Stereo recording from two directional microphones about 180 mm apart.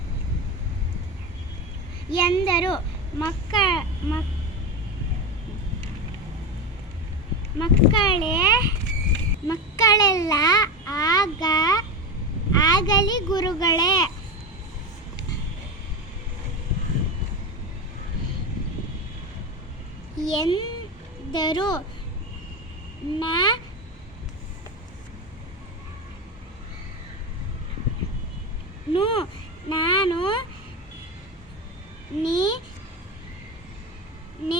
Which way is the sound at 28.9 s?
30° left (ahead or behind).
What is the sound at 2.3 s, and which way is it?
A child's voice, 30° left (ahead or behind).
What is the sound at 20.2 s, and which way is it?
A child's voice, 25° left (ahead or behind).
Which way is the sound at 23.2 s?
25° left (ahead or behind).